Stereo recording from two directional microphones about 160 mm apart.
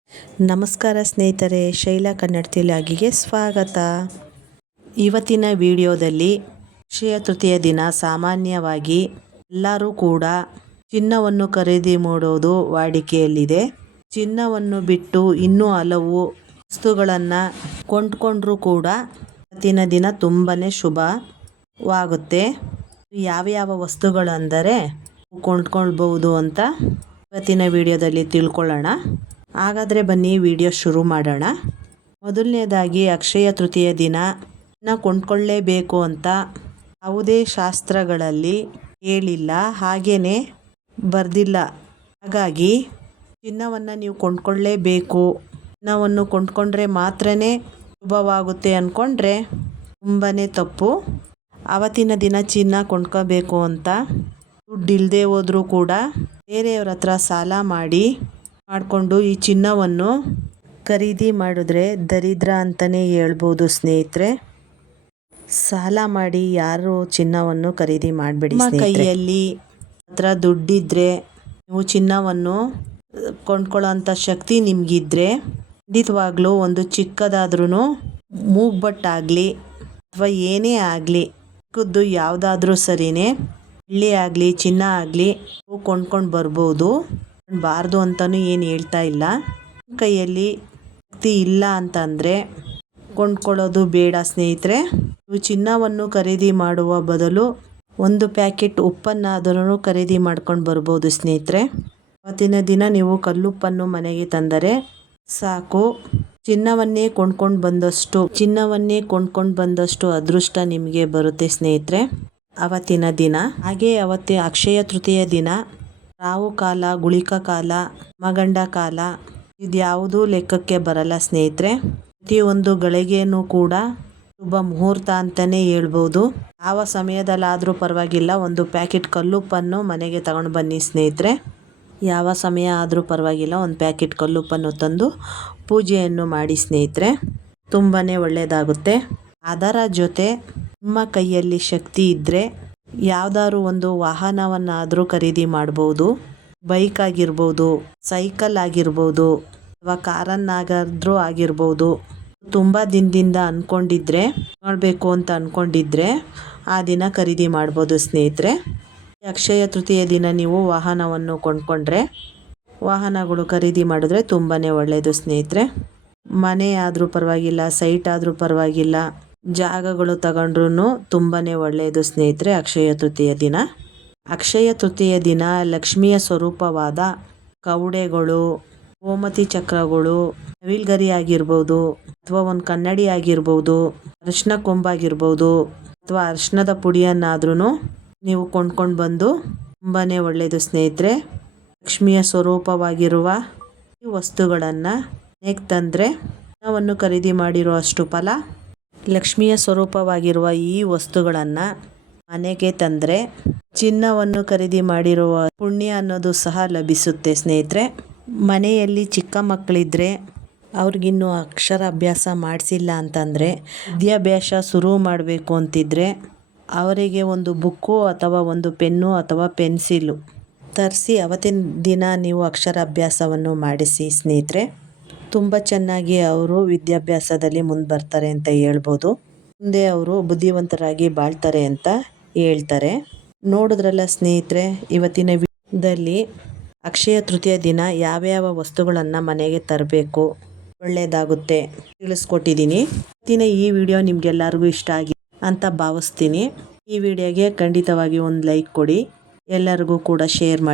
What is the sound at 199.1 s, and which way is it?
Speech, 60° right (ahead or behind).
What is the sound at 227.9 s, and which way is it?
Speech, 45° right (ahead or behind).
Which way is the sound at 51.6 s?
55° right (ahead or behind).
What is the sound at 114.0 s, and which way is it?
Speech, 45° right (ahead or behind).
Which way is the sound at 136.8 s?
35° right (ahead or behind).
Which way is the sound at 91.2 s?
40° right (ahead or behind).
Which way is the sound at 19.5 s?
40° right (ahead or behind).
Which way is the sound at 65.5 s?
40° right (ahead or behind).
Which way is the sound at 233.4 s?
25° right (ahead or behind).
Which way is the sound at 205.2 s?
45° right (ahead or behind).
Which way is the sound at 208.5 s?
55° right (ahead or behind).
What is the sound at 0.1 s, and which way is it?
A woman's voice, 60° right (ahead or behind).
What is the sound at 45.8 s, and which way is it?
A woman's voice, 45° right (ahead or behind).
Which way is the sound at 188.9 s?
35° right (ahead or behind).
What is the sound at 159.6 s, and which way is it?
A woman's voice, 35° right (ahead or behind).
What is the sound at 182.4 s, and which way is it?
Speech, 35° right (ahead or behind).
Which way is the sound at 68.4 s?
40° right (ahead or behind).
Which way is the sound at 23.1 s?
40° right (ahead or behind).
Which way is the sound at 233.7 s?
40° right (ahead or behind).